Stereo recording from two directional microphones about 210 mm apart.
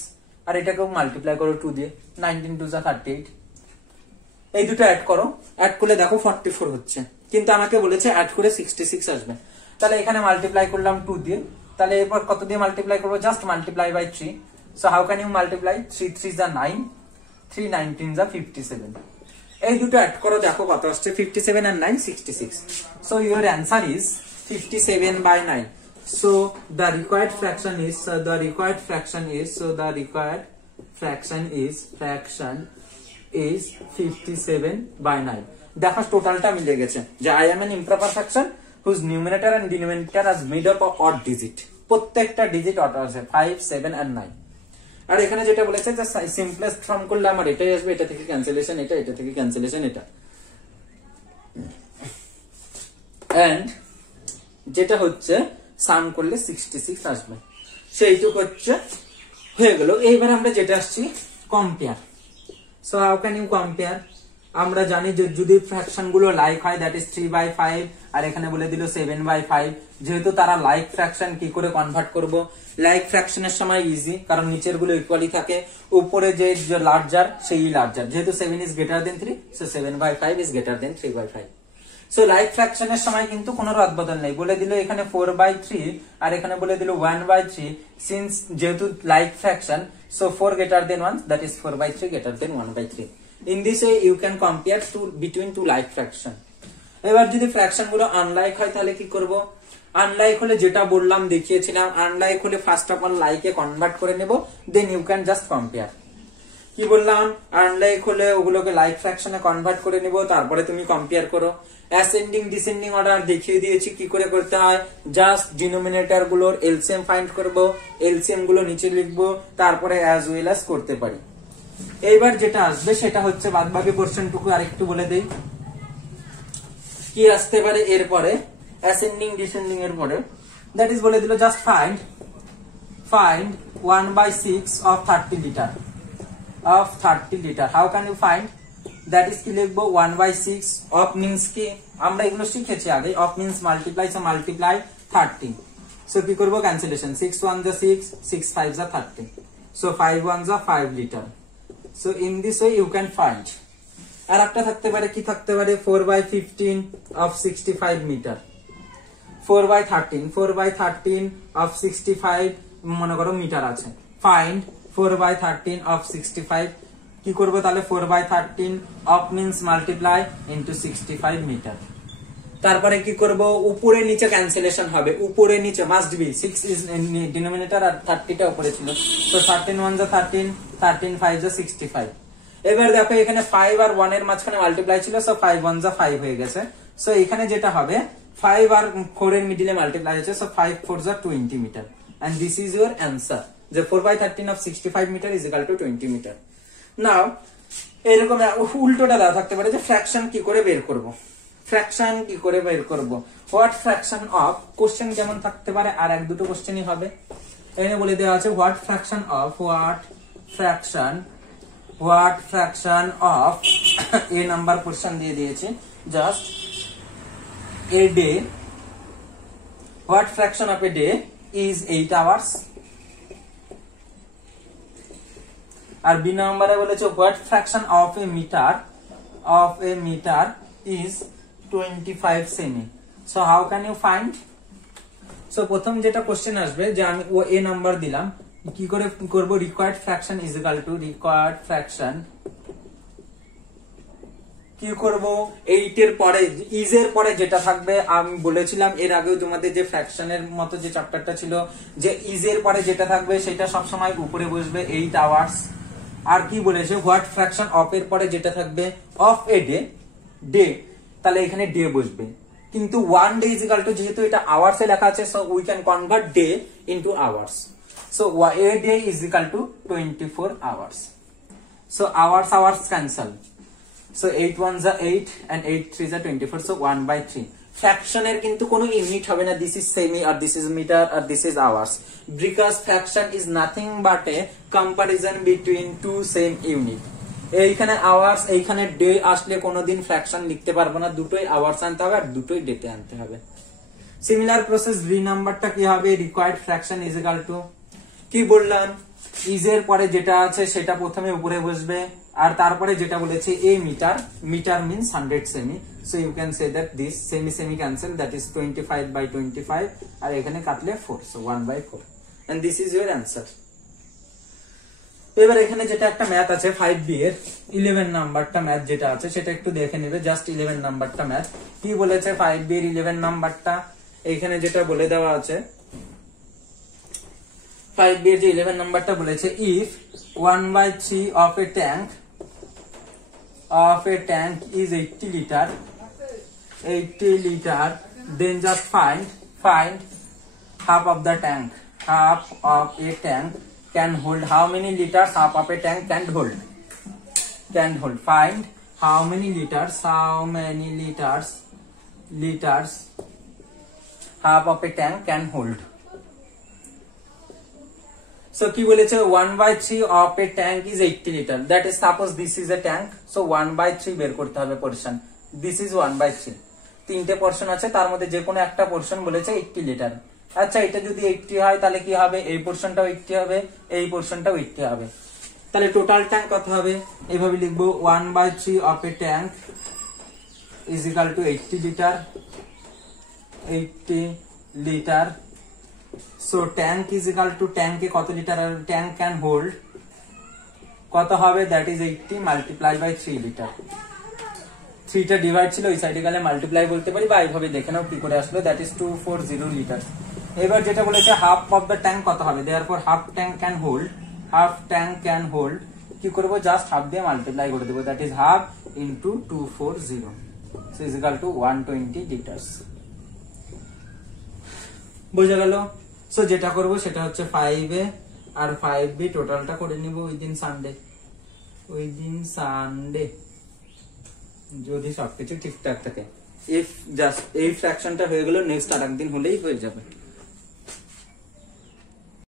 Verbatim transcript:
আর এটাকেও মাল্টিপ্লাই করো টু দিয়ে, নাইনটিন টু যা থার্টি এইট, এই দুটো অ্যাড করো, অ্যাড করলে দেখো ফর্টি ফোর হচ্ছে, কিন্তু আমাকে বলেছে অ্যাড করে সিক্সটি সিক্স আসবে। তাহলে এখানে মাল্টিপ্লাই করলাম টু দিয়ে, তাহলে এরপর কত দিয়ে মাল্টিপ্লাই করবো, just multiply by three. So how can you multiply, three three যা নাইন, থ্রি নাইনটিন যা ফিফটি সেভেন, এই দুটো অ্যাড করো, দেখো কত আসছে, fifty seven and nine, sixty-six. So your answer is fifty-seven by nine. So the required fraction is uh, the required fraction is so the required fraction is fraction is fifty-seven by nine. দেখো টোটালটা মিলে গেছে, যে I am an improper fraction whose numerator and denominator is made up of odd digit, প্রত্যেকটা digit odd আছে, five, seven and nine। আর এখানে যেটা বলেছে যে সিম্পলেস্ট ফর্ম করলে আমার এটাই আসবে, এটা থেকে ক্যান্সেলেশন এটা, এটা থেকে ক্যান্সেলেশন এটা। এন্ড যেটা হচ্ছে সাম করলে সিক্সটি সিক্স আসবে, সেইটুকু হচ্ছে হয়ে গেল। এইবার আমরা যেটা আসছি compare. So how can you compare, আমরা জানি যে যদি ফ্র্যাকশন গুলো লাইক হয়, that is three by five, আর এখানে বলে দিল সেভেন বাই ফাইভ, যেহেতু তারা লাইক ফ্র্যাকশন, কি করে কনভার্ট করব, লাইক ফ্র্যাকশনের সময় ইজি, কারণ নিচের গুলো ইকুয়ালি থাকে, উপরে যে লার্জার সেই লার্জার, যেহেতু seven is greater than three, so seven by five is greater than three by five. So like ফ্র্যাকশনের সময় কিন্তু কোনো রদ বদল নেই, বলে দিল এখানে ফোর বাই থ্রি আর এখানে বলে দিল ওয়ান বাই থ্রি, সিন্স যেহেতু like fraction, so four greater than one, that is four by three greater than one by three. In this way you can compare two between two like fraction. এবার যদি fraction গুলো unlike হয় তাহলে কি করব, unlike হলে যেটা বললাম দেখিয়েছিলাম, আনলাইক হলে ফার্স্ট অফ অল লাইকে কনভার্ট করে নেব, দেন ইউ ক্যান জাস্ট কম্পেয়ার। কি বললাম, আনলাইক হলে ওগুলোকে লাইক ফ্র্যাকশনে কনভার্ট করে নেব, তারপরে তুমি কম্পেয়ার করো। অ্যাসেন্ডিং ডিসেন্ডিং অর্ডার দেখিয়ে দিয়েছি কি করে করতে হয়, জাস্ট ডিনোমিনেটর গুলোর এলসিএম ফাইন্ড করব, এলসিএম গুলো নিচে লিখবো, তারপরে অ্যাজ ওয়েল অ্যাজ করতে পারি। এইবার যেটা আসবে সেটা হচ্ছে বাদবাকি পোরশনটুকু আরেকটু বলে দেই, কি আসতে পারে এরপরে অ্যাসেন্ডিং ডিসেন্ডিং এর পরে, দ্যাট ইজ বলে দিল just find find one by six of thirty litre of thirty litre. How can you find, that is কি লিখবো, one by six of means কি, আমরা এগুলো শিখেছি আগে, of means multiply, so multiply thirty, so কি করবো ক্যান্সেলেশন, সিক্স ওয়ান যা সিক্স, সিক্স ফাইভ যা থার্টি, সো ফাইভ ওয়ান যা five litre. So in this way you can find। আর একটা থাকতে পারে, কি থাকতে পারে, four by fifteen of sixty-five meter, four by thirteen, four by thirteen of sixty-five মনে করো মিটার আছে, find four by thirteen of sixty-five, কি করব তাহলে four by thirteen of means multiply into sixty-five meter। তারপরে কি করব, উপরে নিচে ক্যান্সেলেশন হবে, উপরে নিচে must be, six is denominator R thirty টা উপরে ছিল, তো থার্টিন ওয়ান যা থার্টিন, থার্টিন ফাইভ যা সিক্সটি ফাইভ। এবার দেখো এখানে ফাইভ আর ওয়ান এর মাঝখানে মাল্টিপ্লাই ছিল, সো ফাইভ ওয়ান যা ফাইভ হয়ে গেছে, সো এখানে যেটা হবে ফাইভ আর ফোর এর মিডিলে মাল্টিপ্লাই হচ্ছে, সো ফাইভ ফোর যা twenty metre, and this is your answer, যে four by thirteen of sixty five metre is equal to twenty metre. নাও এরকম উল্টোটা দেওয়া থাকতে পারে যে ফ্র্যাকশন কি করে বের করব, ফ্র্যাকশন কি করে বের করব, হোয়াট ফ্র্যাকশন অফ, কোশ্চেন যেমন থাকতে পারে আর এক দুটো কোশ্চেনই হবে, এখানে বলে দেওয়া আছে what fraction of, what fraction what fraction of A number question দিয়ে দিয়েছে, just a day, what fraction of a day is eight hours, R B নম্বরে বলেছে what fraction of A metre of A metre is twenty-five semi. So how can you find? So প্রথম যেটা question আসবে যে আমি ও এ number দিলাম, কি করে করব? Required fraction is equal to required fraction, কি করব? এইট এর পরে ইজ এর পরে যেটা থাকবে, আমি বলেছিলাম এর আগেও তোমাদের যে ফ্র্যাকশনের মতো যে চ্যাপ্টারটা ছিল, যে ইজ এর পরে যেটা থাকবে সেটা সবসময় উপরে বসবে, এইট আওয়ার্স। আর কি বলেছে? হোয়াট ফ্র্যাকশন অফ এর পরে যেটা থাকবে অফ এ ডে, ডে, তাহলে এখানে ডে বসবে। কিন্তু one day is equal to, যেহেতু এটা আওয়ার্স এ লেখা আছে, so we can convert day into hours. So a day is equal to twenty-four hours. So hours hours cancel, so eight ones are eight and eight threes are twenty-four, so one by three। ফ্র্যাকশনের কিন্তু কোনো unit হবে না, this is semi R this is metre R this is ours, because fraction is nothing but A comparison between to same unit. এইখানে hours, এইখানে day আসলে কোনোদিন fraction লিখতে পারবো না, দুটোই আওয়ার্স আনতে হবে আর দুটোই ডেতে আনতে হবে। সিমিলার প্রসেস বি নাম্বারটা কি হবে? Required fraction is equal to, কি বললাম? ইজ এর পরে যেটা আছে সেটা প্রথমে উপরে বসবে, আর তারপরে যেটা বলেছে এ metre, metre means hundred semi, so you can say that this semi semi cancel, that is twenty-five by twenty-five, আর এখানে কাটলে four, so one by four, and this is your answer। এবার এখানে যেটা একটা ম্যাথ আছে ফাইভ বি এর eleven নাম্বারটা math যেটা আছে সেটা একটু দেখে নেবে, জাস্ট ইলেভেন নাম্বারটা ম্যাথ কি বলেছে ফাইভ বি এর ইলেভেন নাম্বারটা। এখানে যেটা বলে দেওয়া আছে ফাইভ বি এর যে ইলেভেন নাম্বারটা বলেছে, if one by three of a tank of a tank is eighty liter, eighty liter, then just find find half of the tank, half of a tank can hold how many liters half of a tank can hold, can hold, find how many liters, how many liters liters half of a tank can hold। So কি বলেছে? one by three of a tank is eighty liter, that is suppose this is a tank, so one by three বের করতে হবে portion, this is one by three, তিনটে portion আছে তার মধ্যে যে কোনো একটা পোরশন বলেছে eighty লিটার। আচ্ছা, এটা যদি eighty হয় তাহলে কি হবে? এই পোরশনটাও eighty হবে, এই পোরশনটাও eighty হবে, তাহলে টোটাল ট্যাঙ্ক কত হবে? এইভাবে লিখবো, one by three of a tank is equal to eighty liter, eighty liter, so tank is equal to, tank এ কত লিটার? tank can hold কত হবে? that is eighty multiplied by three litre, three টা divide ছিল, ওই সাইডে গেলে multiply বলতে পারি, বা এইভাবে দেখে নাও কি করে আসলো, that is two hundred forty litre. এবার যেটা বলেছে হাফ অফ দ্য ট্যাঙ্ক কত হবে? therefore half tank can hold, half tank can hold, কি করব? জাস্ট হাফ দিয়ে মাল্টিপ্লাই করে দেব, that is half into two hundred forty, so is equal to one hundred twenty liters। বোঝা গেল? So যেটা করব সেটা হচ্ছে ফাইভ এ আর ফাইভ বি টোটালটা করে নিব উইদিন সানডে, উইদিন সানডে যদি সবকিছু ঠিকঠাক থাকে। ইফ জাস্ট এই ফ্র্যাকশনটা হয়ে গেল, নেক্সট আর একদিন হলেই হয়ে যাবে।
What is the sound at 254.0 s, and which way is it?
A man's voice, centre (ahead or behind).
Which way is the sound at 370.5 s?
10° right (ahead or behind).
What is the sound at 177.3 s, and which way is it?
A woman's voice, 20° right (ahead or behind).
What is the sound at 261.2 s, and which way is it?
Speech, 10° right (ahead or behind).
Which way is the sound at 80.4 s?
35° right (ahead or behind).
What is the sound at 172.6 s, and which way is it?
Speech, 35° right (ahead or behind).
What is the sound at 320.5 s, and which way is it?
Speech, 30° right (ahead or behind).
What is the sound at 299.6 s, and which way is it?
A woman's voice, 20° right (ahead or behind).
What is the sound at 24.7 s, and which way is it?
A woman's voice, 30° right (ahead or behind).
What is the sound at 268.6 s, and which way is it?
Speech, 10° right (ahead or behind).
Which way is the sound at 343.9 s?
15° right (ahead or behind).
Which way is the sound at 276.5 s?
10° right (ahead or behind).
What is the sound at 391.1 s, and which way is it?
Speech, 20° right (ahead or behind).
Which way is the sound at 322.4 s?
15° right (ahead or behind).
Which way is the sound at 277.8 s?
30° right (ahead or behind).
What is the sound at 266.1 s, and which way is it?
Speech, 35° right (ahead or behind).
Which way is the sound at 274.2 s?
15° right (ahead or behind).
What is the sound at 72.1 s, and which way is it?
Speech, 40° right (ahead or behind).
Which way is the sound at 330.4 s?
20° right (ahead or behind).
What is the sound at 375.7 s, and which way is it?
Speech, 35° right (ahead or behind).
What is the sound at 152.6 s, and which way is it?
Speech, 20° right (ahead or behind).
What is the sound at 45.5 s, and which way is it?
Speech, 15° right (ahead or behind).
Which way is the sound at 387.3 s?
20° right (ahead or behind).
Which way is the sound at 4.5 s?
20° right (ahead or behind).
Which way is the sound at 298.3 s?
40° right (ahead or behind).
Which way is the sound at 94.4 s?
30° right (ahead or behind).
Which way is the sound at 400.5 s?
15° right (ahead or behind).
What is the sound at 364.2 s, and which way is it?
Speech, centre (ahead or behind).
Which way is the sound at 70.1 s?
15° right (ahead or behind).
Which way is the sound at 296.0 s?
20° right (ahead or behind).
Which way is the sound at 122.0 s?
30° right (ahead or behind).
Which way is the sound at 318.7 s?
25° right (ahead or behind).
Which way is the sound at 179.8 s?
20° right (ahead or behind).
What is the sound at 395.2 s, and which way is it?
Speech, 20° right (ahead or behind).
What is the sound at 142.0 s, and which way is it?
Speech, 10° right (ahead or behind).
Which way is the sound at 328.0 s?
35° right (ahead or behind).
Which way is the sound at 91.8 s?
20° right (ahead or behind).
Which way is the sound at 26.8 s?
10° right (ahead or behind).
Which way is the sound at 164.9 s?
25° right (ahead or behind).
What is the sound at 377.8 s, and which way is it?
Speech, 30° right (ahead or behind).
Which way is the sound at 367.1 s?
15° right (ahead or behind).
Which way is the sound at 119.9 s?
10° right (ahead or behind).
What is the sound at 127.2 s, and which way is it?
Speech, 30° right (ahead or behind).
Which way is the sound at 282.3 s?
30° right (ahead or behind).